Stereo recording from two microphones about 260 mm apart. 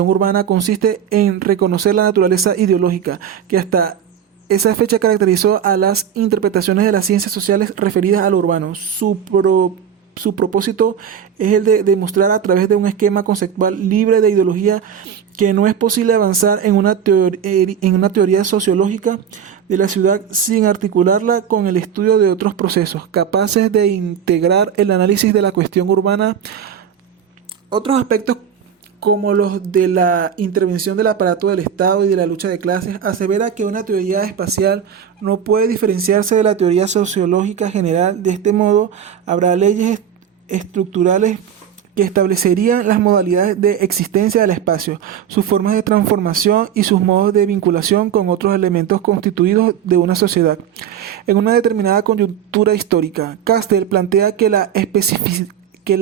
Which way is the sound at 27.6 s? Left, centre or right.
Centre.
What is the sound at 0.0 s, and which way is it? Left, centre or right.
Speech, right.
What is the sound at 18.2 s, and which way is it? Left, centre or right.
Speech, right.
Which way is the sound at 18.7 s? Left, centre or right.
Right.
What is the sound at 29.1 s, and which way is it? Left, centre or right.
Speech, right.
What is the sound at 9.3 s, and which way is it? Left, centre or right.
Speech, right.